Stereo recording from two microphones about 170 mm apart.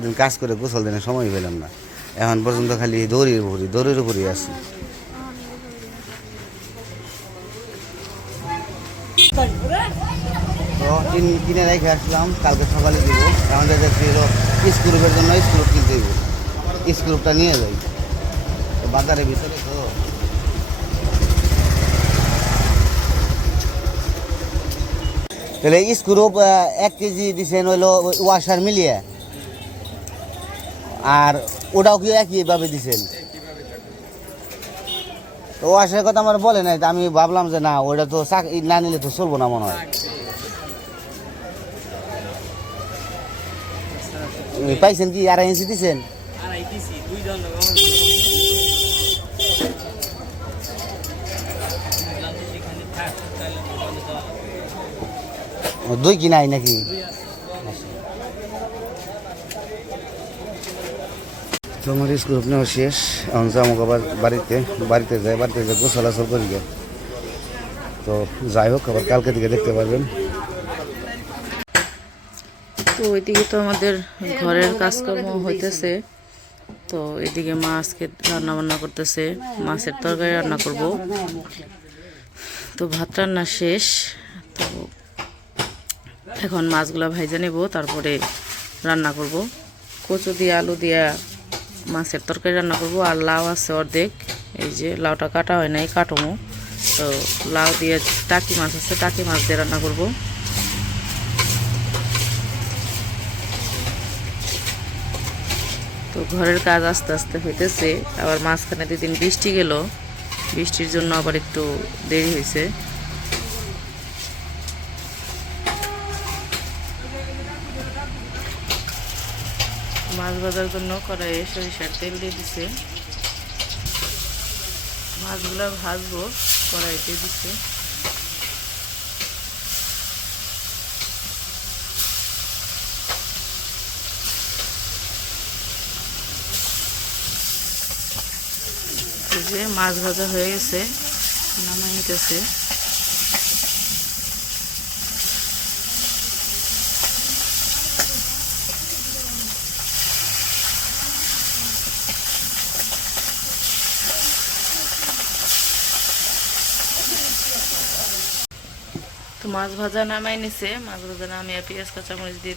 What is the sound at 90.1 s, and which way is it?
Speech, 15° right (ahead or behind).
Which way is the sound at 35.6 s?
10° right (ahead or behind).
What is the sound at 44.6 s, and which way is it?
A man's voice, 10° right (ahead or behind).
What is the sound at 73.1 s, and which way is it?
Speech, 10° right (ahead or behind).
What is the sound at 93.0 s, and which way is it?
Speech, 15° right (ahead or behind).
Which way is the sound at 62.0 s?
Centre (ahead or behind).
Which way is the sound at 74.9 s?
20° right (ahead or behind).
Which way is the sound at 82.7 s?
Centre (ahead or behind).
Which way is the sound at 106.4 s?
5° right (ahead or behind).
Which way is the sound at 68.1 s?
Centre (ahead or behind).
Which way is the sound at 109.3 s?
10° right (ahead or behind).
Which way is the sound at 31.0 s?
5° right (ahead or behind).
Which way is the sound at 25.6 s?
5° right (ahead or behind).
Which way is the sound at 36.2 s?
5° left (ahead or behind).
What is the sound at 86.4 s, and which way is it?
Speech, centre (ahead or behind).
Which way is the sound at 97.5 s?
5° right (ahead or behind).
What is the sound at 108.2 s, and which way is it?
Speech, centre (ahead or behind).